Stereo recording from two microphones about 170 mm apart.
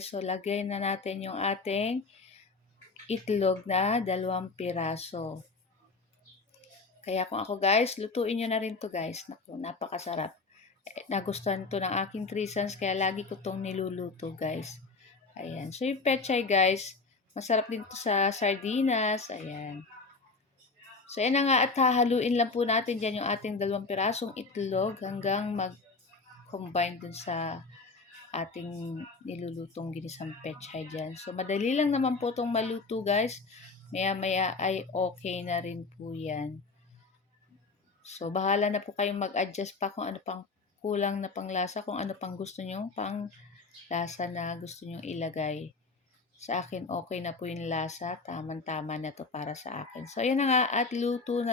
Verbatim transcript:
So, lagay na natin yung ating itlog na dalawang piraso. Kaya kung ako guys, lutuin nyo na rin to guys. Naku, napakasarap. Eh, nagustuhan to ng aking three sons, kaya lagi ko tong niluluto guys. Ayan. So, yung pechay guys, masarap din to sa sardinas. Ayan. So, yan na nga, at hahaluin lang po natin dyan yung ating dalawang pirasong itlog hanggang mag-combine dun sa ating nilulutong ginisang pechay dyan. So, madali lang naman po itong maluto, guys. Maya-maya ay okay na rin po yan. So, bahala na po kayong mag-adjust pa kung ano pang kulang na panglasa, kung ano pang gusto nyo, pang lasa na gusto nyo ilagay. Sa akin, okay na po yung lasa. Tamang-tama na to para sa akin. So, yan na nga. At luto na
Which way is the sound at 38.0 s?
40° left (ahead or behind).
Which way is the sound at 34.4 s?
45° left (ahead or behind).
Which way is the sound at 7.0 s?
40° left (ahead or behind).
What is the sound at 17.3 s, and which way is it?
Speech, 40° left (ahead or behind).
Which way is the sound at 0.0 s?
40° left (ahead or behind).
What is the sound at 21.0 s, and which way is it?
Speech, 40° left (ahead or behind).